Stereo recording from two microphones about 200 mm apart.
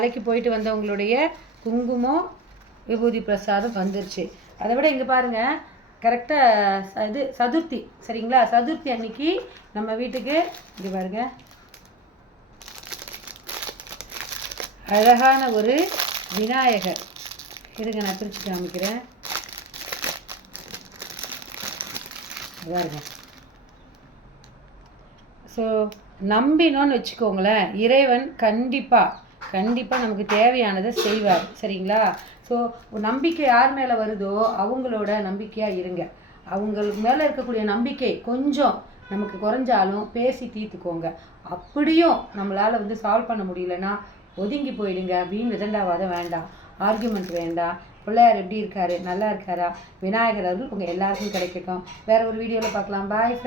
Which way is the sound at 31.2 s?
35° right (ahead or behind).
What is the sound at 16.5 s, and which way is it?
Speech, 50° right (ahead or behind).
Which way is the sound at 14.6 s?
65° right (ahead or behind).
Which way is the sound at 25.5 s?
40° right (ahead or behind).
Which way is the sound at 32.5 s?
20° right (ahead or behind).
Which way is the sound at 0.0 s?
50° right (ahead or behind).